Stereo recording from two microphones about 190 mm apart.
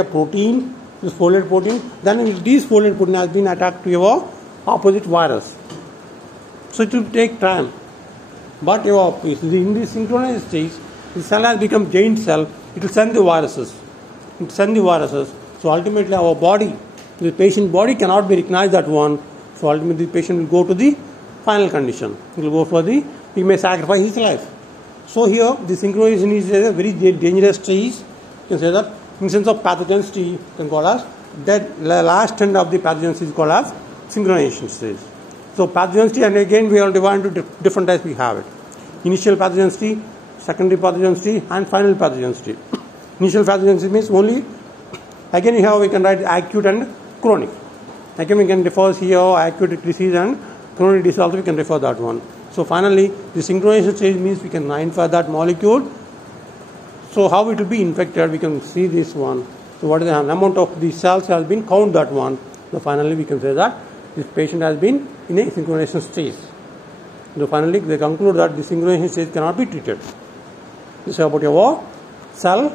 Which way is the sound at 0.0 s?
30° left (ahead or behind).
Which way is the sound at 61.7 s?
Centre (ahead or behind).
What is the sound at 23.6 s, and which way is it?
A man's voice, 10° left (ahead or behind).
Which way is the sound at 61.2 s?
10° right (ahead or behind).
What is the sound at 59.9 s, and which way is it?
A man's voice, 5° right (ahead or behind).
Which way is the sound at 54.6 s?
Centre (ahead or behind).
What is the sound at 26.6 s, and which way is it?
A man's voice, 10° left (ahead or behind).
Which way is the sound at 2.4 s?
35° left (ahead or behind).